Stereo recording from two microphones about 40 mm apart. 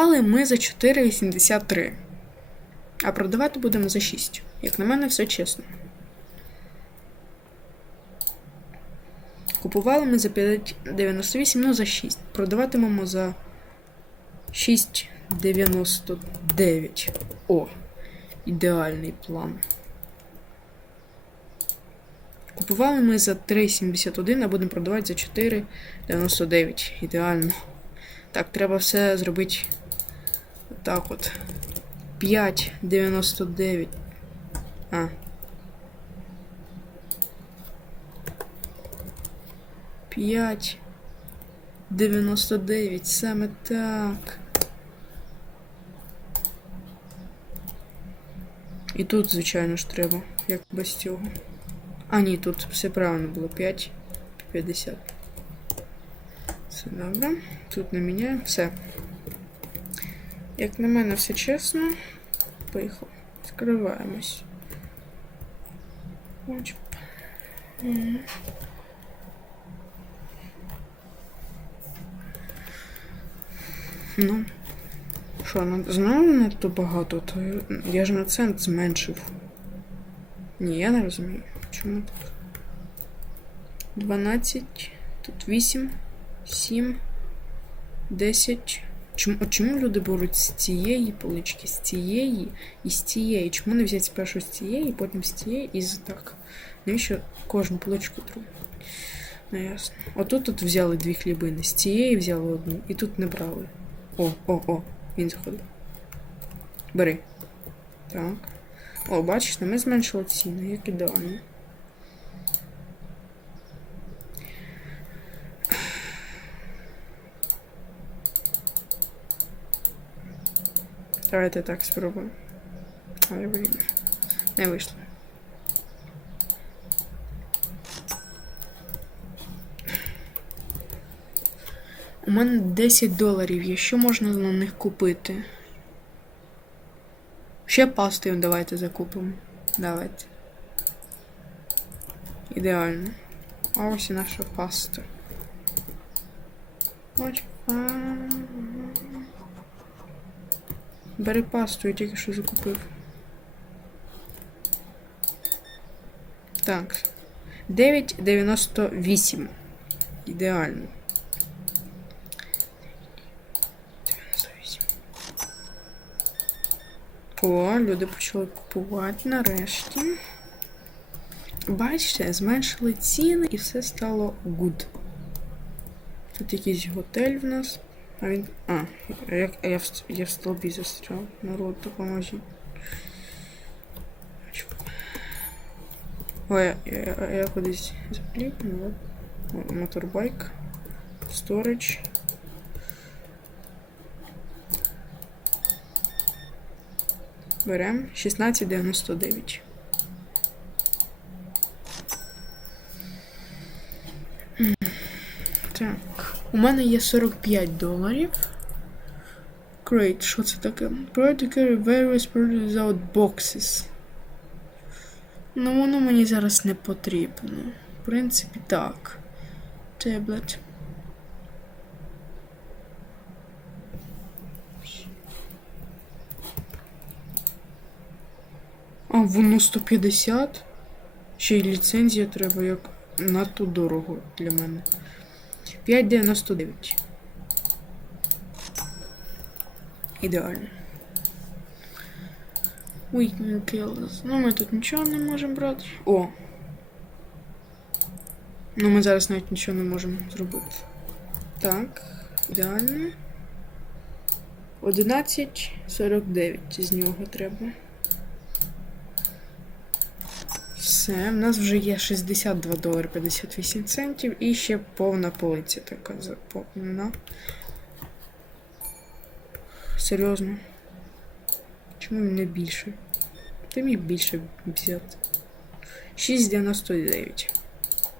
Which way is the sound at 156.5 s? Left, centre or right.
Centre.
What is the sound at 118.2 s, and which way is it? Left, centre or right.
Ratchet, left.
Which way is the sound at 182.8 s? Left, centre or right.
Centre.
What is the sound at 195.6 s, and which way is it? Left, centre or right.
Typing, left.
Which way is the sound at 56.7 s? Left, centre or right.
Centre.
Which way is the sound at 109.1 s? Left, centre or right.
Right.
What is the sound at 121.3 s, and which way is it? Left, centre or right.
Speech, centre.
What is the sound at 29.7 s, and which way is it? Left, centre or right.
Keys jangling, left.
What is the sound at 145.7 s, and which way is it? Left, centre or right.
Typing, left.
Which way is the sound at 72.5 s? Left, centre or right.
Centre.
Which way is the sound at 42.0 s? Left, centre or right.
Centre.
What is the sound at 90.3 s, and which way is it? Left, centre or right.
Speech, centre.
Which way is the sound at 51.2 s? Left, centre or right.
Left.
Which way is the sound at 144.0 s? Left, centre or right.
Centre.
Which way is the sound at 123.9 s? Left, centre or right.
Left.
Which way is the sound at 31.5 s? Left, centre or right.
Left.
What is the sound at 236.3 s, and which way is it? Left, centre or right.
Speech, centre.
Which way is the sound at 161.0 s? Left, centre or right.
Left.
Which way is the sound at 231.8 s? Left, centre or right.
Centre.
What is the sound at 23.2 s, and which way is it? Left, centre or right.
Speech, centre.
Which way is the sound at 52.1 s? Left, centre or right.
Centre.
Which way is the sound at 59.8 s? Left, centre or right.
Centre.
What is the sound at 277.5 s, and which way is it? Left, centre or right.
Typing, left.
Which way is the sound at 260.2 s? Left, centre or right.
Centre.